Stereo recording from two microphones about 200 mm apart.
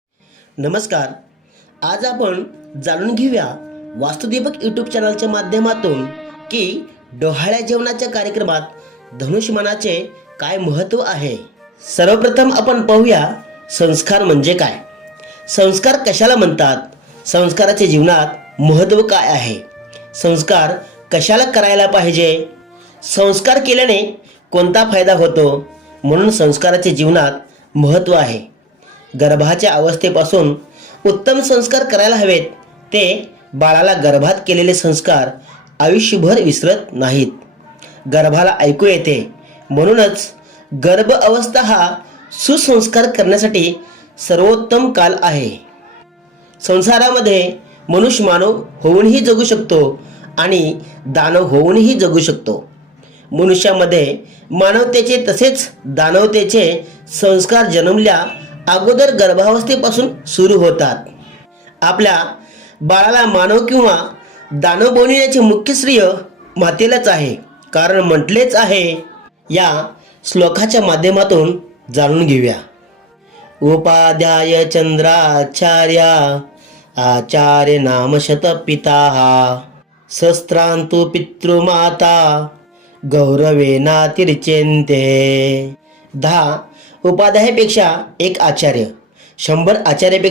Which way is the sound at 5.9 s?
Centre (ahead or behind).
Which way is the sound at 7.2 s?
40° right (ahead or behind).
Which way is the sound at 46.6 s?
40° right (ahead or behind).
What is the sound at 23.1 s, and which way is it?
Speech, 35° right (ahead or behind).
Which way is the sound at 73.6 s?
35° right (ahead or behind).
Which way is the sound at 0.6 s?
40° right (ahead or behind).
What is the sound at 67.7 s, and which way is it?
Speech, 40° right (ahead or behind).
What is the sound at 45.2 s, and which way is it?
A man's voice, 40° right (ahead or behind).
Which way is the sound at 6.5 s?
45° right (ahead or behind).